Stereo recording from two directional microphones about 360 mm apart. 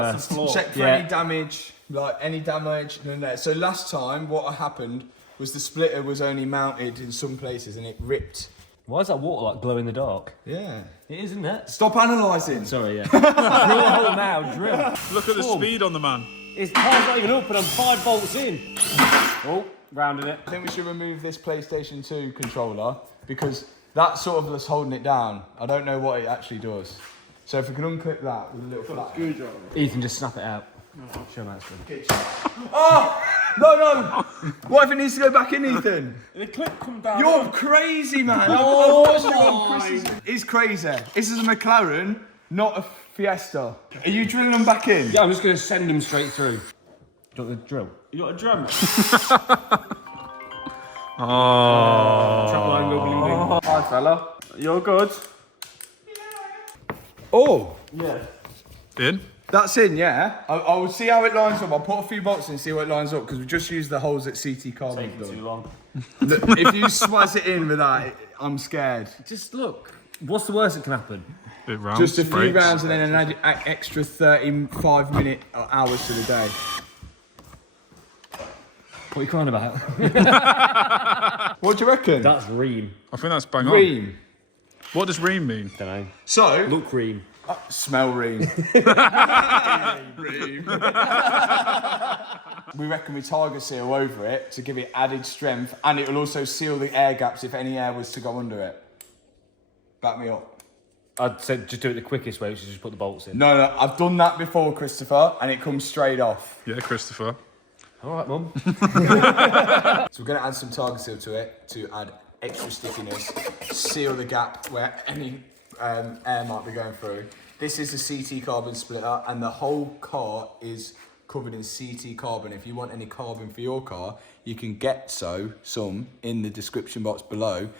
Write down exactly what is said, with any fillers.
Check for yeah. any damage, like any damage. No, no. So last time, what happened was the splitter was only mounted in some places and it ripped. Why is that water like glow in the dark? Yeah. It is, isn't it? Stop analysing. Sorry, yeah. Drill a hole now, drill. Look at the Boom. speed on the man. His car's not even up and I'm five volts in. Oh, rounded it. I think we should remove this PlayStation two controller because that's sort of just holding it down. I don't know what it actually does. So if we can unclip that with a little flat screwdriver. Ethan, just snap it out. No. Show him how it's done. Oh! No, no! What if it needs to go back in, Ethan? The clip come down. You're crazy, man. Oh, it's crazy. This is a McLaren, not a Fiesta. Are you drilling them back in? Yeah, I'm just going to send them straight through. Do you want the drill? You got a drum? Oh. Hi, fella. You're good. Oh. Yeah. In? That's in, yeah. I, I will see how it lines up. I'll put a few bolts in and see how it lines up because we just used the holes that C T Carbon done. Taking too long. Look, if you swaz it in with that, it, I'm scared. Just look. What's the worst that can happen? It rounds, just a few breaks. rounds and then an extra thirty-five minute hours to the day. What are you crying about? What do you reckon? That's ream. I think that's bang on. Ream. What does ream mean? Don't know. So look ream. Uh, smell ream. Ream. We reckon we Tiger Seal over it to give it added strength, and it will also seal the air gaps if any air was to go under it. Back me up. I'd say just do it the quickest way, which is just put the bolts in. No, no, I've done that before, Christopher, and it comes straight off. Yeah, Christopher. All right, Mum. So we're going to add some Tiger Seal to it to add extra stickiness, seal the gap where any um, air might be going through. This is a C T Carbon splitter, and the whole car is covered in C T Carbon. If you want any carbon for your car, you can get so some in the description box below.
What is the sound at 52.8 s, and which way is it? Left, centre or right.
Speech, right.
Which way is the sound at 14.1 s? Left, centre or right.
Centre.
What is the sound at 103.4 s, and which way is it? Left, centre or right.
A man's voice, left.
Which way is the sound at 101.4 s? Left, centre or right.
Centre.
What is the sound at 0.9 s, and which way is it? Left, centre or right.
Speech, centre.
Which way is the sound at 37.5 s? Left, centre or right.
Right.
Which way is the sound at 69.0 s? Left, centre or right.
Centre.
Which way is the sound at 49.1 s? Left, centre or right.
Centre.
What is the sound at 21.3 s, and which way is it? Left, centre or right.
A man's voice, centre.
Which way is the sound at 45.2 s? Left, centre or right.
Centre.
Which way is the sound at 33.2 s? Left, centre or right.
Left.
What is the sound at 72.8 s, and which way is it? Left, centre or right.
Speech, right.